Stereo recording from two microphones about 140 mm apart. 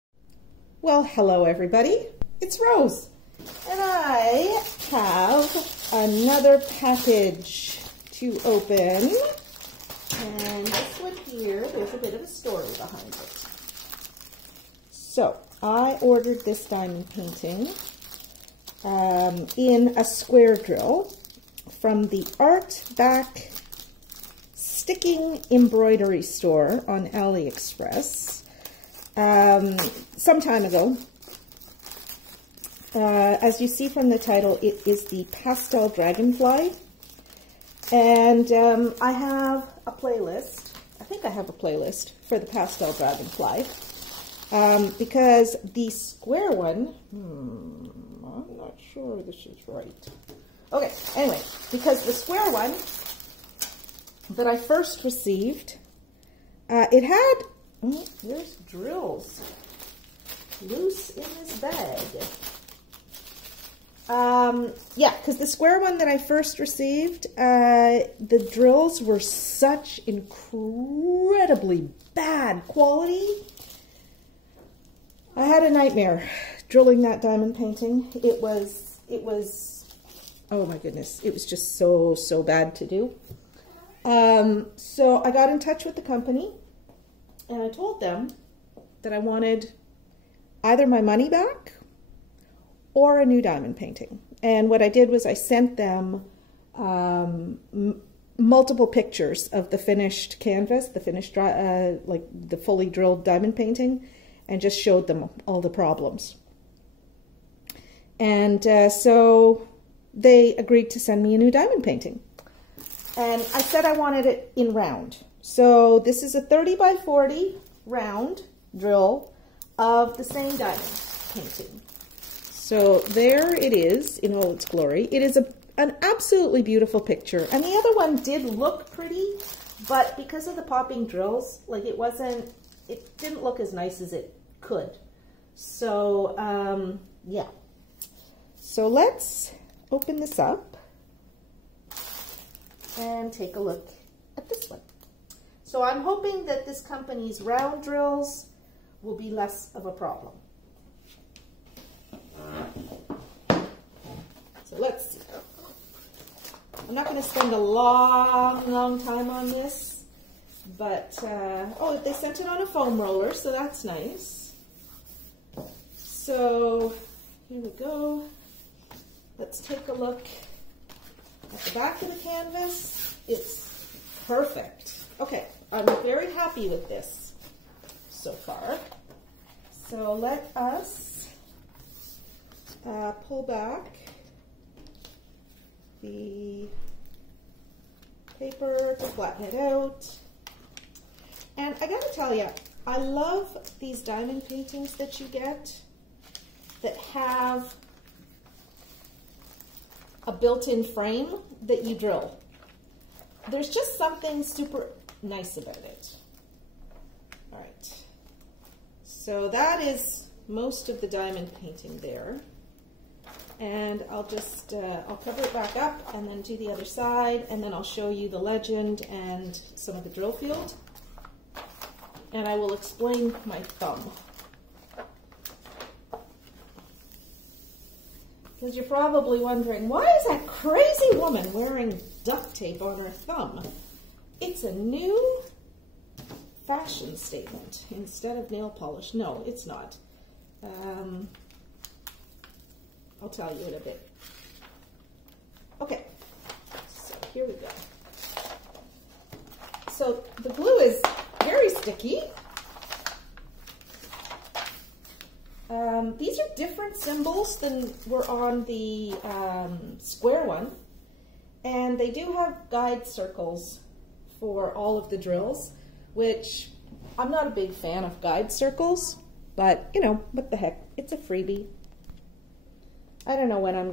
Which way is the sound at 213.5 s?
60° left (ahead or behind).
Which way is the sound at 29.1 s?
80° left.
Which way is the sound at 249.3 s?
20° left (ahead or behind).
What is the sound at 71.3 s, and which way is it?
Speech, 75° left (ahead or behind).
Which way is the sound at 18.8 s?
70° left (ahead or behind).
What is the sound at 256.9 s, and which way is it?
Speech, 20° left (ahead or behind).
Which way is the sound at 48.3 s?
55° left (ahead or behind).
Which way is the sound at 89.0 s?
90° left.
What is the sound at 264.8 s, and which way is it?
Speech, 75° left (ahead or behind).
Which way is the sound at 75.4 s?
90° left.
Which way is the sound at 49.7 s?
35° left (ahead or behind).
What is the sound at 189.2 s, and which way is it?
Speech, 55° left (ahead or behind).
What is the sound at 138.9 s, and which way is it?
Speech, 60° left (ahead or behind).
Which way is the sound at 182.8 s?
60° left (ahead or behind).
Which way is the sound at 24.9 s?
60° left (ahead or behind).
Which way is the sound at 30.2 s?
70° left (ahead or behind).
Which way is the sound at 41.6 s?
50° left (ahead or behind).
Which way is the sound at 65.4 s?
65° left (ahead or behind).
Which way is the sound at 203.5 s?
45° left (ahead or behind).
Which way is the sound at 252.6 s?
20° left (ahead or behind).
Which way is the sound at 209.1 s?
65° left (ahead or behind).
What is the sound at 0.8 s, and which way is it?
A woman's voice, 90° left.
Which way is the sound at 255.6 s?
40° left (ahead or behind).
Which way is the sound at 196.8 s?
50° left (ahead or behind).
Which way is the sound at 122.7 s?
90° left.